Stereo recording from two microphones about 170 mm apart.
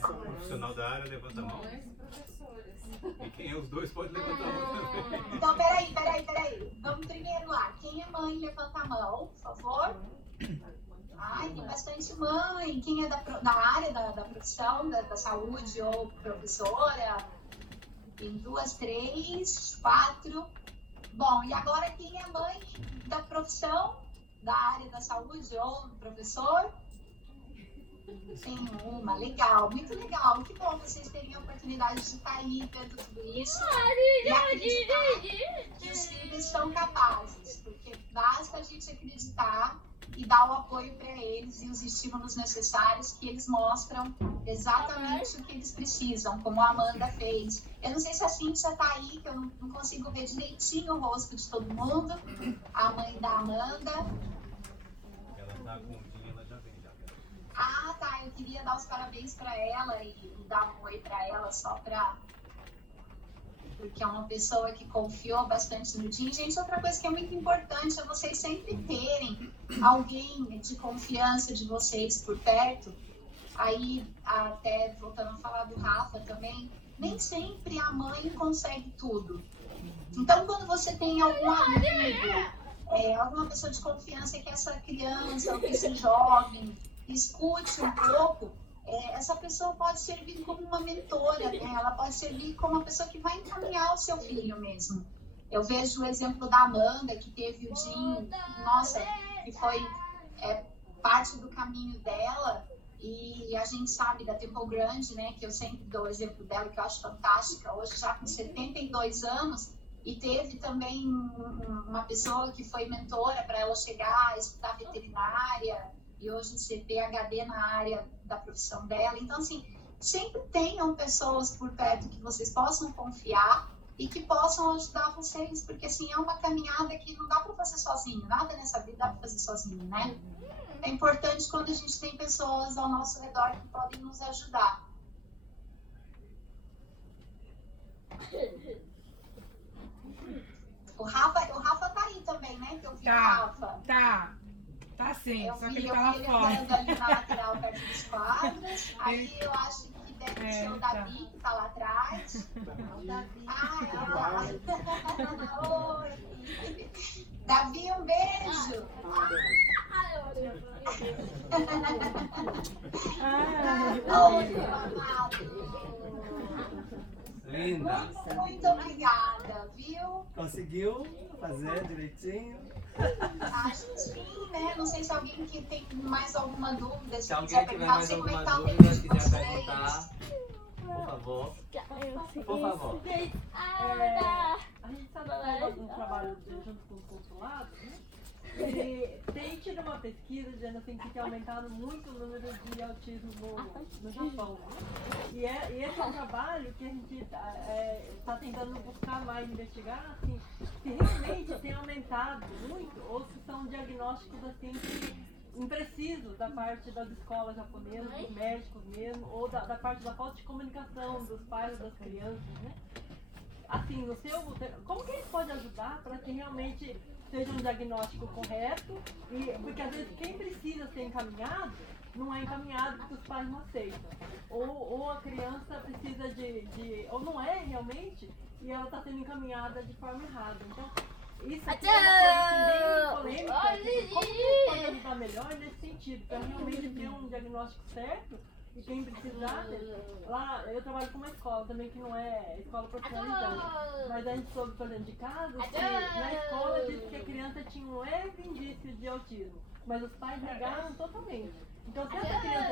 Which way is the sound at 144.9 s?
50° right (ahead or behind).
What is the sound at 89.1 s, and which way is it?
A woman's voice, 15° right (ahead or behind).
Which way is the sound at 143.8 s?
50° right (ahead or behind).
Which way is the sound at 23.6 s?
20° right (ahead or behind).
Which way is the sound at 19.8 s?
20° right (ahead or behind).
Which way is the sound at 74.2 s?
20° right (ahead or behind).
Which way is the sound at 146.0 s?
50° right (ahead or behind).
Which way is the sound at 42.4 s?
15° right (ahead or behind).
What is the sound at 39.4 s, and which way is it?
A woman's voice, 15° right (ahead or behind).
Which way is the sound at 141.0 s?
15° right (ahead or behind).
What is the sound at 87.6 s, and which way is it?
Speech, 35° right (ahead or behind).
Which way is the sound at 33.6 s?
30° right (ahead or behind).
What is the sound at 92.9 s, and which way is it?
A woman's voice, 20° right (ahead or behind).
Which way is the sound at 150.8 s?
20° right (ahead or behind).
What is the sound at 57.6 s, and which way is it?
A woman's voice, 20° right (ahead or behind).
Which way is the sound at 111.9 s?
20° right (ahead or behind).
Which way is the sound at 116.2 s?
20° right (ahead or behind).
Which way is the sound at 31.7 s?
15° right (ahead or behind).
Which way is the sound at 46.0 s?
15° right (ahead or behind).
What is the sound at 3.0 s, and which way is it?
Speech, 10° right (ahead or behind).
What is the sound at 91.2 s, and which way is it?
A child's voice, 20° right (ahead or behind).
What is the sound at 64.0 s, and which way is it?
A woman's voice, 20° right (ahead or behind).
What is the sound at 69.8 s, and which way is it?
A woman's voice, 15° right (ahead or behind).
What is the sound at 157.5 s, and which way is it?
A child's voice, 20° right (ahead or behind).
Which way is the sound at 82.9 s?
20° right (ahead or behind).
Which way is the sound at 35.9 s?
15° right (ahead or behind).